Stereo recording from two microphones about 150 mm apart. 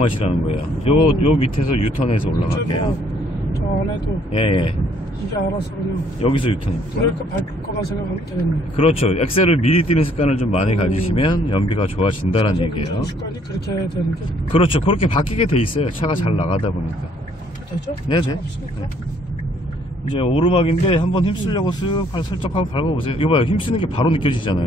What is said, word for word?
하시라는 거예요. 요, 요 밑에서 유턴해서 올라갈게요. 저 안에도 예, 예. 이게 알아서 그냥 여기서 유턴입니다. 브레이크 밟을 거만 생각하면 되겠네요. 그렇죠. 엑셀을 미리 뛰는 습관을 좀 많이 음. 가지시면 연비가 좋아진다는 얘기예요. 습관이 그렇게 해야 되는 게 그렇죠. 그렇게 바뀌게 돼 있어요. 차가 음. 잘 나가다 보니까. 되죠? 네네. 네. 이제 오르막인데 한번 힘쓰려고 쓱 살짝 한번 밟아보세요. 이거 봐요. 힘쓰는 게 바로 느껴지잖아요.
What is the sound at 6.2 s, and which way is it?
A man's voice, 40° left (ahead or behind).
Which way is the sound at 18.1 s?
30° left (ahead or behind).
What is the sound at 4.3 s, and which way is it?
A man's voice, 40° left (ahead or behind).